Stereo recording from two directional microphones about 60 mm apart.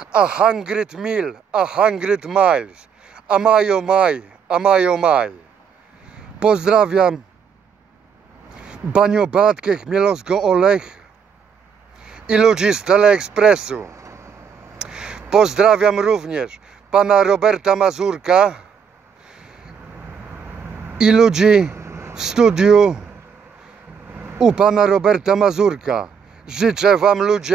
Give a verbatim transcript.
A hundred mil, a hundred miles. A mile, mile, a mile, mile. Pozdrawiam Baniobatkę Chmielowską Olech i ludzi z Teleekspresu. Pozdrawiam również pana Roberta Mazurka i ludzi w studiu u pana Roberta Mazurka. Życzę wam, ludzie,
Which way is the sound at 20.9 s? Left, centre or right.
Centre.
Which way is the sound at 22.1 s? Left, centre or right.
Centre.